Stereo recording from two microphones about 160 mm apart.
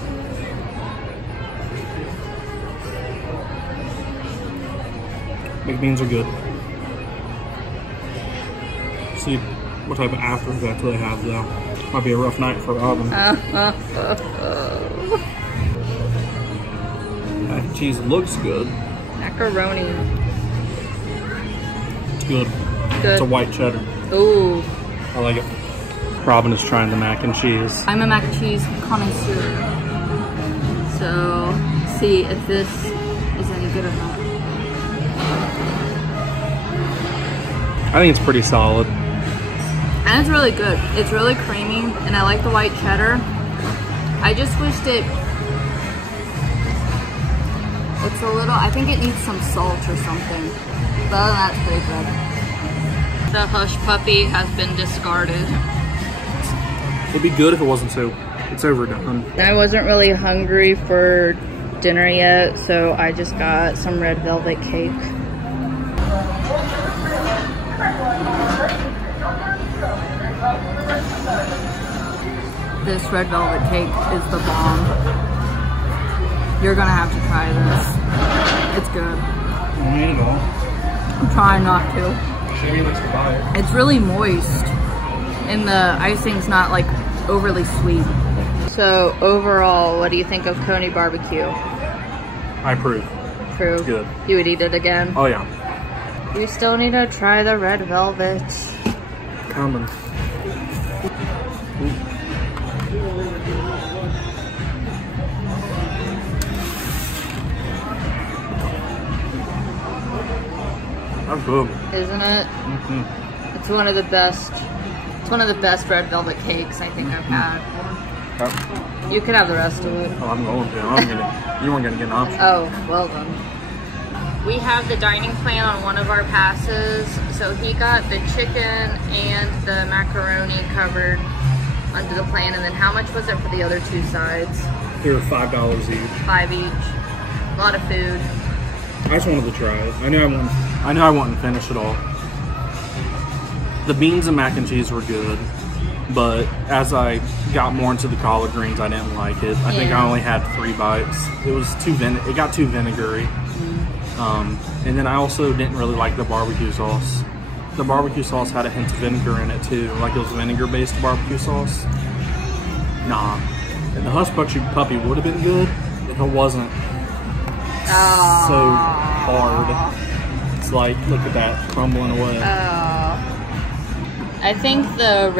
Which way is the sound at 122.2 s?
20° right (ahead or behind).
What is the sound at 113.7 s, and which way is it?
Speech, 15° right (ahead or behind).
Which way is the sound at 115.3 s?
20° right (ahead or behind).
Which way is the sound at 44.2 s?
5° right (ahead or behind).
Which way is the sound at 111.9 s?
15° right (ahead or behind).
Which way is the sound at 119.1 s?
20° right (ahead or behind).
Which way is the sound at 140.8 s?
5° right (ahead or behind).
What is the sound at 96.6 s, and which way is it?
A woman's voice, 20° right (ahead or behind).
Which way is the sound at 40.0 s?
5° right (ahead or behind).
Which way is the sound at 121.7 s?
5° right (ahead or behind).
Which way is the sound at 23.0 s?
10° right (ahead or behind).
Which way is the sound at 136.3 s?
15° right (ahead or behind).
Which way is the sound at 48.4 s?
15° right (ahead or behind).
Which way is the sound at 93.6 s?
20° right (ahead or behind).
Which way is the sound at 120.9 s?
15° right (ahead or behind).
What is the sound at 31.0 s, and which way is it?
Music, 5° right (ahead or behind).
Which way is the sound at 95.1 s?
5° right (ahead or behind).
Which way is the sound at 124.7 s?
5° right (ahead or behind).